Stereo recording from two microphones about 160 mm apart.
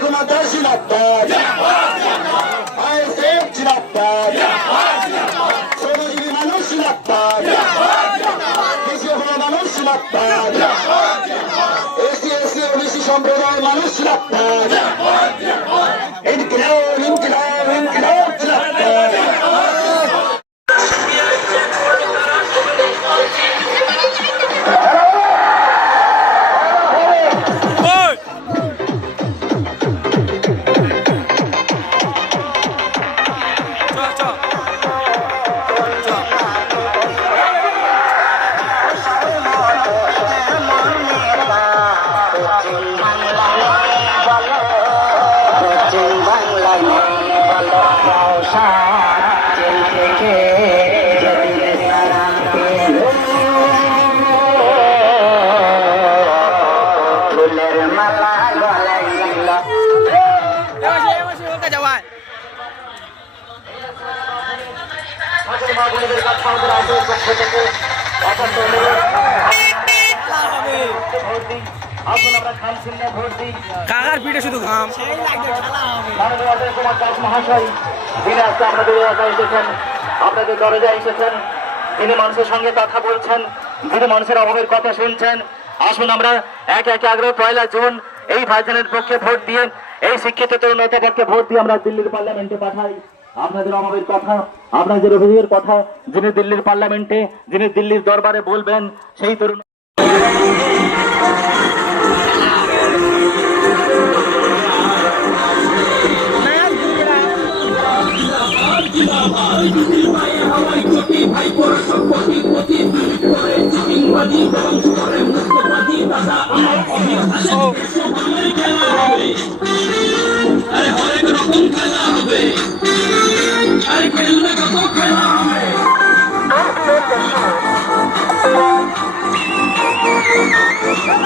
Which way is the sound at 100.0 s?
10° right (ahead or behind).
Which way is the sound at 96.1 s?
30° left (ahead or behind).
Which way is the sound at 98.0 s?
30° left (ahead or behind).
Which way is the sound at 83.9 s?
45° right (ahead or behind).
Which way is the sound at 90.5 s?
85° right.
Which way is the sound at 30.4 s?
90° right.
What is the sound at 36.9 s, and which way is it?
Music, 40° right (ahead or behind).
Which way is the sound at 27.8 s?
30° right (ahead or behind).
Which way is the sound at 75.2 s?
40° right (ahead or behind).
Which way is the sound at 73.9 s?
10° right (ahead or behind).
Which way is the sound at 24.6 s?
15° right (ahead or behind).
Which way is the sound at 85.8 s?
70° right (ahead or behind).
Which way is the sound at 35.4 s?
15° right (ahead or behind).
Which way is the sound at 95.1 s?
55° left (ahead or behind).